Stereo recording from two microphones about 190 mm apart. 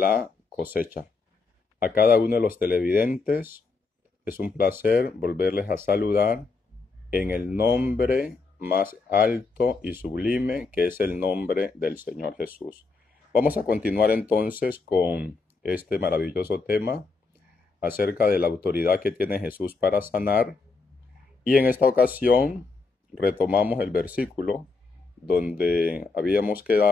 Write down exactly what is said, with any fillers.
la cosecha. A cada uno de los televidentes es un placer volverles a saludar en el nombre más alto y sublime, que es el nombre del Señor Jesús. Vamos a continuar entonces con este maravilloso tema acerca de la autoridad que tiene Jesús para sanar. Y en esta ocasión retomamos el versículo donde habíamos quedado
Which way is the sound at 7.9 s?
50° left (ahead or behind).